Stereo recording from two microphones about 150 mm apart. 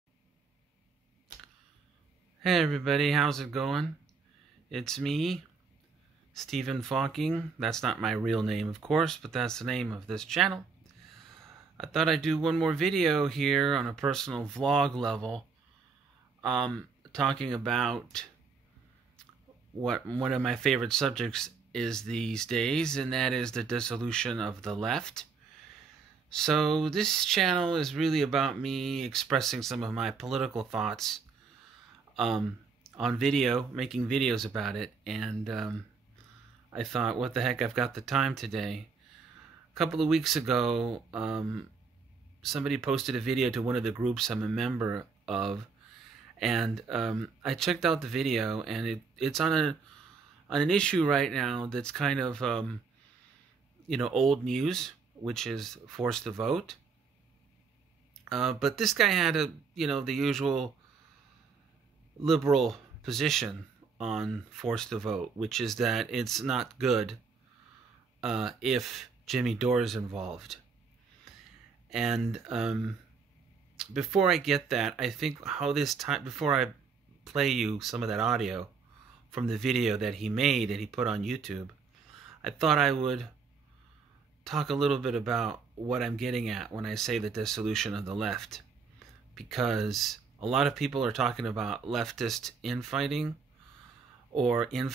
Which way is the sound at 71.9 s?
5° right (ahead or behind).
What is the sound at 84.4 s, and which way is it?
Speech, centre (ahead or behind).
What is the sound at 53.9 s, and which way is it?
Speech, centre (ahead or behind).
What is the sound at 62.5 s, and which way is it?
Speech, centre (ahead or behind).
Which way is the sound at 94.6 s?
Centre (ahead or behind).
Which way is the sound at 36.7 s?
Centre (ahead or behind).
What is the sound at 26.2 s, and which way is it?
Speech, centre (ahead or behind).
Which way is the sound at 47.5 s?
Centre (ahead or behind).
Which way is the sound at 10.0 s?
5° left (ahead or behind).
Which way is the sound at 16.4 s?
5° left (ahead or behind).